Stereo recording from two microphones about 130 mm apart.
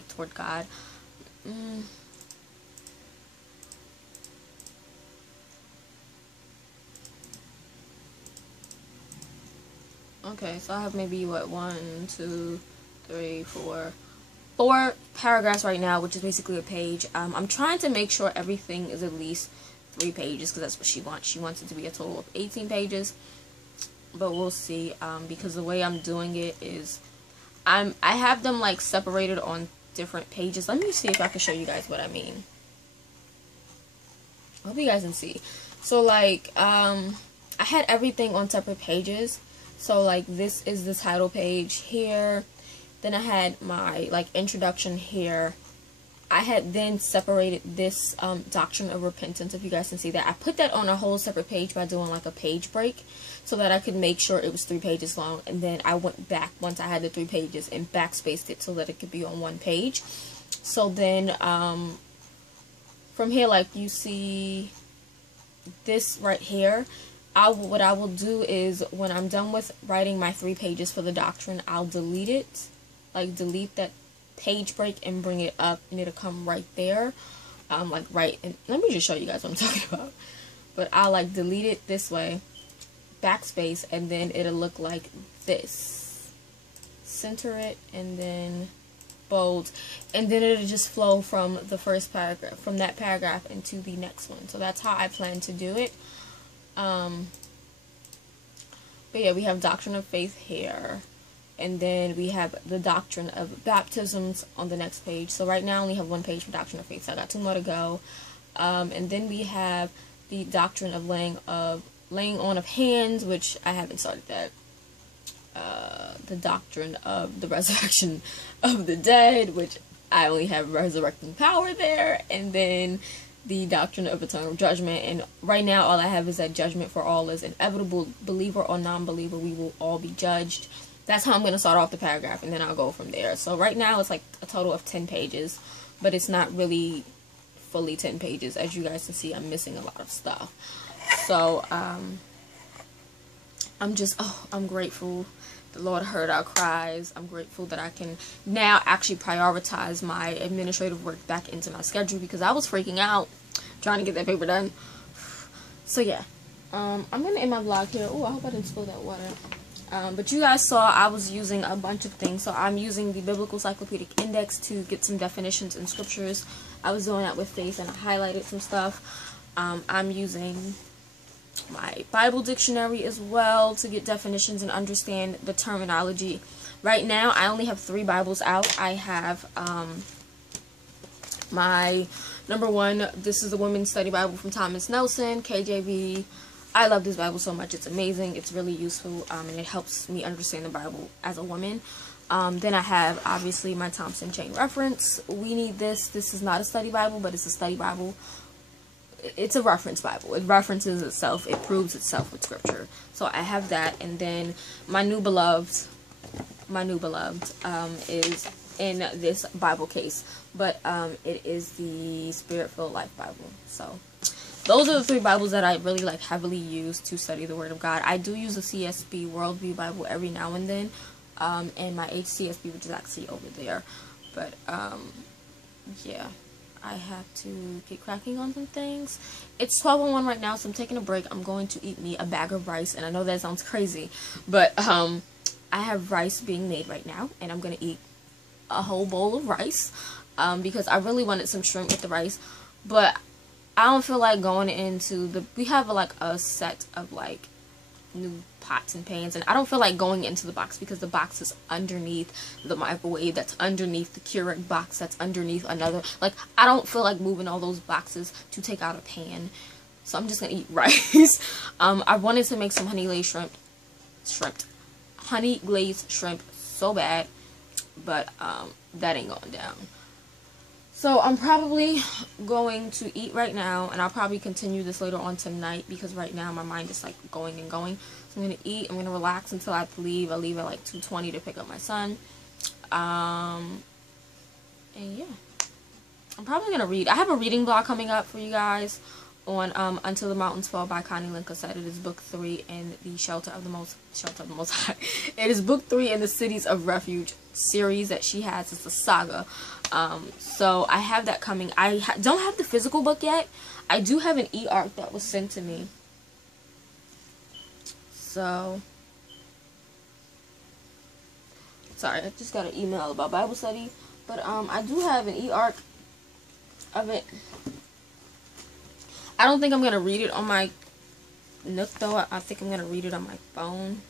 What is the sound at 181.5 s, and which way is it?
Speech, 25° left (ahead or behind).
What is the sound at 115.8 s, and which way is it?
Speech, 75° left (ahead or behind).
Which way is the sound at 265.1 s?
10° left (ahead or behind).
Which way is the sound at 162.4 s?
10° left (ahead or behind).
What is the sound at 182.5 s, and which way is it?
Speech, 10° left (ahead or behind).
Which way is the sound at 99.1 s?
90° left.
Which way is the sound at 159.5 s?
50° left (ahead or behind).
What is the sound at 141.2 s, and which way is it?
Speech, 35° left (ahead or behind).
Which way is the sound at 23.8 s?
10° left (ahead or behind).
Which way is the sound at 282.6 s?
5° left (ahead or behind).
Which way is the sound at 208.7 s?
5° left (ahead or behind).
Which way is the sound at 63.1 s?
90° left.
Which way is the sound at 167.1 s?
20° left (ahead or behind).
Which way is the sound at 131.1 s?
90° left.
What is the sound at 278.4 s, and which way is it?
Speech, 10° left (ahead or behind).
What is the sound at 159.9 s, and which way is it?
Speech, 30° left (ahead or behind).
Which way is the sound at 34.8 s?
90° left.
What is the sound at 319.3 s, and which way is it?
Speech, 5° left (ahead or behind).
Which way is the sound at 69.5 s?
90° left.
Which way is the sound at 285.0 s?
Centre (ahead or behind).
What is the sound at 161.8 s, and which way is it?
Speech, 20° left (ahead or behind).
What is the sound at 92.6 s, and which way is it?
Speech, 90° left.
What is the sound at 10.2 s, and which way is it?
A woman's voice, 5° left (ahead or behind).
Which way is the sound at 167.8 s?
30° left (ahead or behind).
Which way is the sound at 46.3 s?
90° left.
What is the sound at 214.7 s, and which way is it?
Speech, 5° right (ahead or behind).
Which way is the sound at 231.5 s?
Centre (ahead or behind).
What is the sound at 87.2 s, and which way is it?
Speech, 85° left.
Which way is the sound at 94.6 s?
85° left.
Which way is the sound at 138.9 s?
90° left.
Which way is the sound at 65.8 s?
90° left.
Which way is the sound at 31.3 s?
60° left (ahead or behind).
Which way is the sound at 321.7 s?
10° left (ahead or behind).